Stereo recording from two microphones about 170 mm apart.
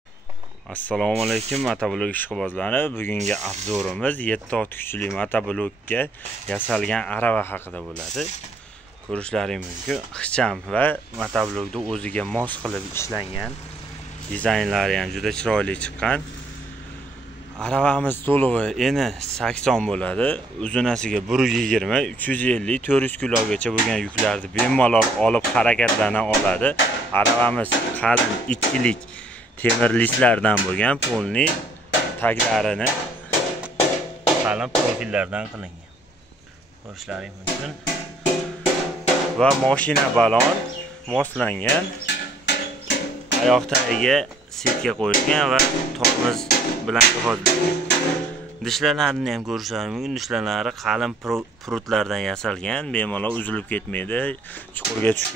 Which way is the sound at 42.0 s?
90° left.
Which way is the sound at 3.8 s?
10° left (ahead or behind).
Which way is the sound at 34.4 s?
5° right (ahead or behind).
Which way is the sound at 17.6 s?
5° left (ahead or behind).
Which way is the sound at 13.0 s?
20° left (ahead or behind).